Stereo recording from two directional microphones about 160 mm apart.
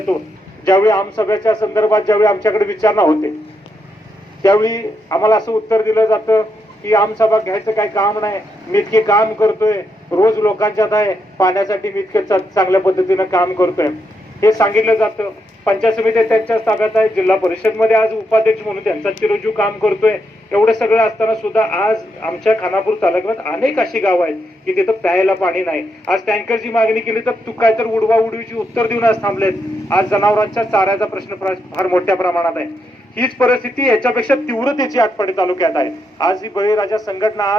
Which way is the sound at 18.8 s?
5° left (ahead or behind).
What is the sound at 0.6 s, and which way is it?
A man's voice, 20° left (ahead or behind).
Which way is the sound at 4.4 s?
20° left (ahead or behind).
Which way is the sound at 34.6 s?
20° left (ahead or behind).